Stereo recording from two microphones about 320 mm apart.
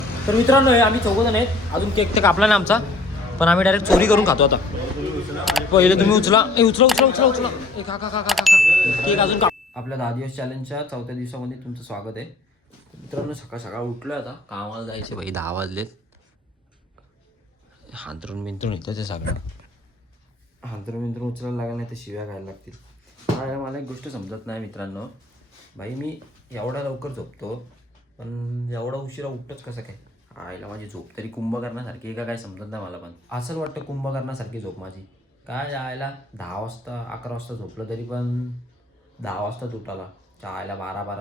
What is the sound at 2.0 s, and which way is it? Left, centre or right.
Speech, centre.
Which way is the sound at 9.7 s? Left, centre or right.
Centre.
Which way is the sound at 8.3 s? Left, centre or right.
Centre.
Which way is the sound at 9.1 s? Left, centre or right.
Centre.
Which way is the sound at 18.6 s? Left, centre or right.
Centre.